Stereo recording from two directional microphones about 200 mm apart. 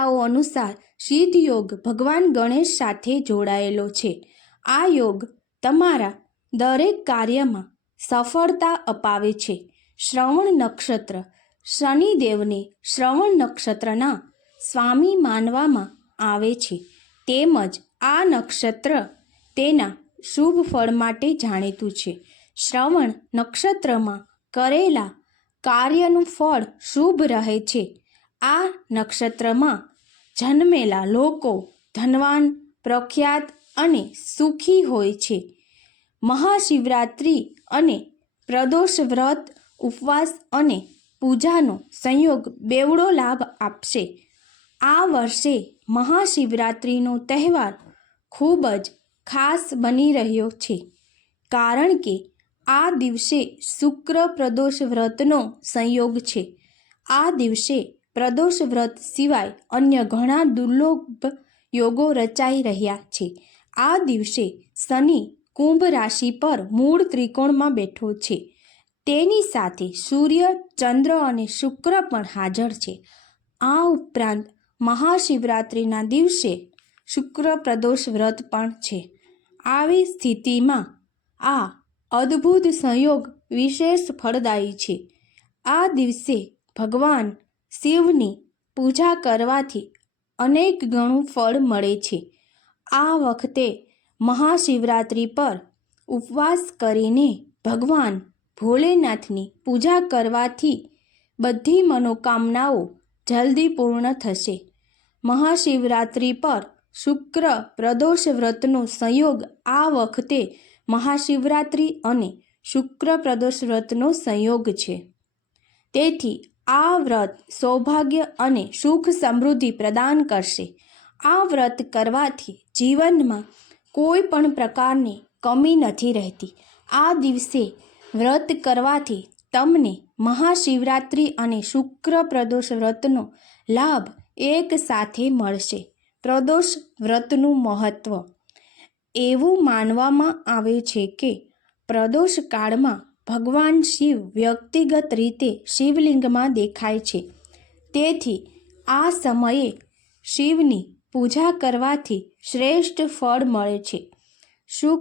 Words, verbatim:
અનુસાર સિદ્ધ યોગ ભગવાન ગણેશ સાથે જોડાયેલો છે. આ યોગ તમારા દરેક કાર્યમાં સફળતા અપાવે છે. શ્રવણ નક્ષત્ર શનિદેવને શ્રવણ નક્ષત્રના સ્વામી માનવામાં આવે છે, તેમજ આ નક્ષત્ર તેના શુભ ફળ માટે જાણીતું છે. શ્રવણ નક્ષત્રમાં કરેલા કાર્યનું ફળ શુભ રહે છે. આ નક્ષત્રમાં જન્મેલા લોકો ધનવાન, પ્રખ્યાત અને સુખી હોય છે. મહાશિવરાત્રિ અને પ્રદોષ વ્રત, ઉપવાસ અને પૂજાનો સંયોગ બેવડો લાભ આપશે. આ વર્ષે મહાશિવરાત્રિનો તહેવાર ખૂબ જ ખાસ બની રહ્યો છે, કારણ કે આ દિવસે શુક્ર પ્રદોષ વ્રતનો સંયોગ છે. આ દિવસે પ્રદોષ વ્રત સિવાય અન્ય ઘણા દુર્લભ યોગો રચાઈ રહ્યા છે. આ દિવસે શનિ કુંભ રાશિ પર મૂળ ત્રિકોણમાં બેઠો છે. તેની સાથે સૂર્ય, ચંદ્ર અને શુક્ર પણ હાજર છે. આ ઉપરાંત મહાશિવરાત્રિના દિવસે શુક્ર પ્રદોષ વ્રત પણ છે. આવી સ્થિતિમાં આ અદ્ભુત સંયોગ વિશેષ ફળદાયી છે. આ દિવસે ભગવાન શિવની પૂજા કરવાથી અનેક ગણું ફળ મળે છે. આ વખતે મહાશિવરાત્રિ પર ઉપવાસ કરીને ભગવાન ભોલેનાથની પૂજા કરવાથી બધી મનોકામનાઓ જલ્દી પૂર્ણ થશે. મહાશિવરાત્રિ પર શુક્ર પ્રદોષ વ્રતનો સંયોગ આ વખતે મહાશિવરાત્રિ અને શુક્ર પ્રદોષ વ્રતનો સંયોગ છે. તેથી આ વ્રત સૌભાગ્ય અને સુખ સમૃદ્ધિ પ્રદાન કરશે. આ વ્રત કરવાથી જીવનમાં કોઈ પણ પ્રકારની કમી નથી રહેતી. આ દિવસે વ્રત કરવાથી તમને મહાશિવરાત્રિ અને શુક્ર પ્રદોષ વ્રતનો લાભ એક સાથે મળશે. પ્રદોષ વ્રતનું મહત્ત્વ. એવું માનવામાં આવે છે કે પ્રદોષ કાળમાં ભગવાન શિવ વ્યક્તિગત રીતે શિવલિંગમાં દેખાય છે. તેથી આ સમયે શિવની પૂજા કરવાથી શ્રેષ્ઠ ફળ મળે છે. શુક્ર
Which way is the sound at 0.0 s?
20° left (ahead or behind).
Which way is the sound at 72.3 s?
25° left (ahead or behind).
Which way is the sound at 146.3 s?
45° left (ahead or behind).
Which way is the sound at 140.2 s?
40° left (ahead or behind).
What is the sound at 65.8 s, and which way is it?
A woman's voice, 20° left (ahead or behind).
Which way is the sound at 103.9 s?
45° left (ahead or behind).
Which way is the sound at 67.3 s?
40° left (ahead or behind).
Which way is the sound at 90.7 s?
40° left (ahead or behind).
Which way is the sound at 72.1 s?
50° left (ahead or behind).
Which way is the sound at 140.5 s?
30° left (ahead or behind).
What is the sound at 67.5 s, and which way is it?
Speech, 20° left (ahead or behind).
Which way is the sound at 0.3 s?
20° left (ahead or behind).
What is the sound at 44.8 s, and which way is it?
A woman's voice, 25° left (ahead or behind).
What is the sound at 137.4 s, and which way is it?
Speech, 40° left (ahead or behind).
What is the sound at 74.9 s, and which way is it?
Speech, 20° left (ahead or behind).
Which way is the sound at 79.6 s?
40° left (ahead or behind).